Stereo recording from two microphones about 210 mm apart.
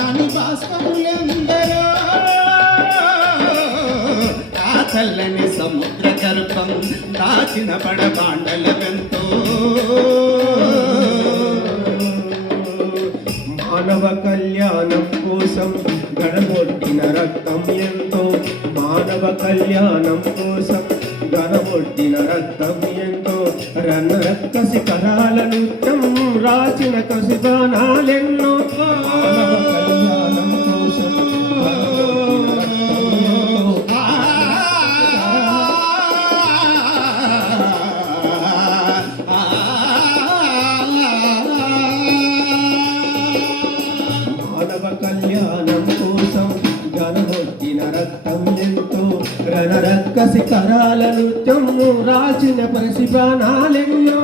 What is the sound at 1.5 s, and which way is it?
Music, 70° right (ahead or behind).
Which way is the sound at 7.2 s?
70° right (ahead or behind).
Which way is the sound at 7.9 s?
70° right (ahead or behind).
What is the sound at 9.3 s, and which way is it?
Music, 70° right (ahead or behind).